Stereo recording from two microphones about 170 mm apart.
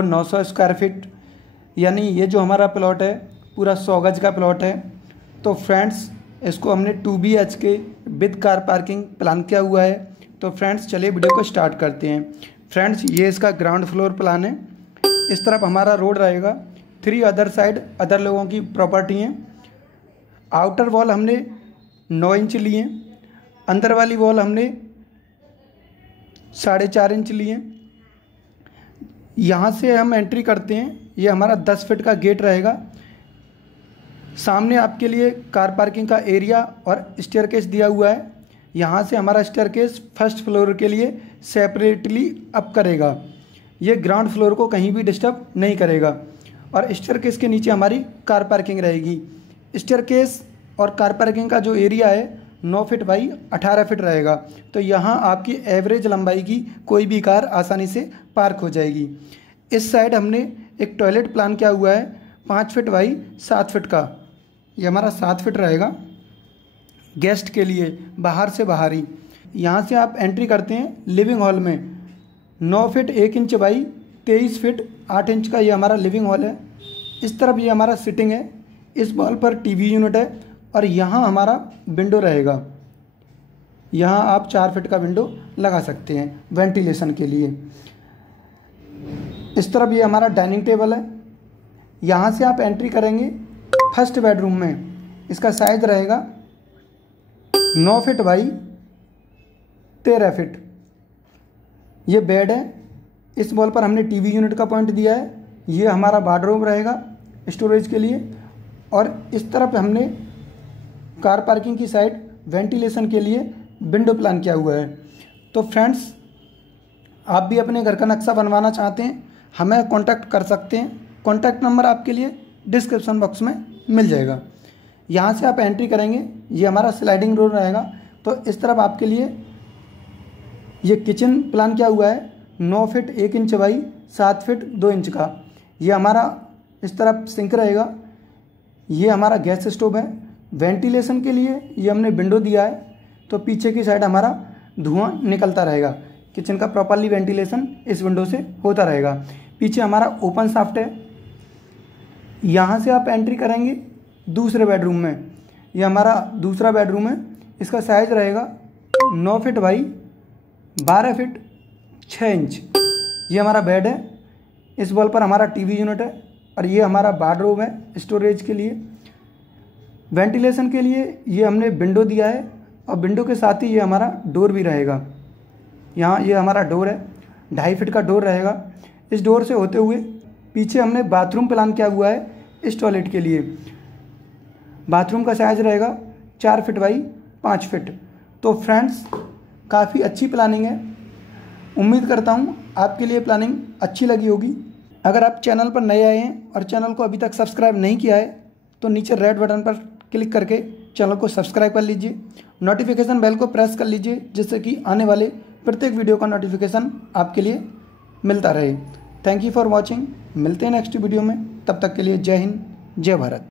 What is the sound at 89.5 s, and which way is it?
Speech, 25° left (ahead or behind).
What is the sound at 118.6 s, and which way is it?
A woman's voice, 30° left (ahead or behind).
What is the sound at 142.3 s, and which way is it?
A woman's voice, 15° left (ahead or behind).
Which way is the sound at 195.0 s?
35° left (ahead or behind).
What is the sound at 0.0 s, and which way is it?
A man's voice, 30° left (ahead or behind).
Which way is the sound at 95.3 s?
20° left (ahead or behind).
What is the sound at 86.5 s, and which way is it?
Speech, 25° left (ahead or behind).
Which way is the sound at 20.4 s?
40° left (ahead or behind).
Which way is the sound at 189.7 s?
20° left (ahead or behind).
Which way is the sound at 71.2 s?
35° left (ahead or behind).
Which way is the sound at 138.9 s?
20° left (ahead or behind).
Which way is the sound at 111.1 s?
25° left (ahead or behind).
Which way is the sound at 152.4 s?
10° left (ahead or behind).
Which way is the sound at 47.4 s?
40° left (ahead or behind).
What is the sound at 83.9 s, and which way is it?
Speech, 40° left (ahead or behind).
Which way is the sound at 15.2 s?
55° left (ahead or behind).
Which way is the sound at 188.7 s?
20° left (ahead or behind).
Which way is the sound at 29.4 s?
50° left (ahead or behind).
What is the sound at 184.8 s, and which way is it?
A woman's voice, 5° left (ahead or behind).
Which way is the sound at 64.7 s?
75° left (ahead or behind).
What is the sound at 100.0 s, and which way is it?
Speech, 20° left (ahead or behind).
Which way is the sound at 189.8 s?
20° left (ahead or behind).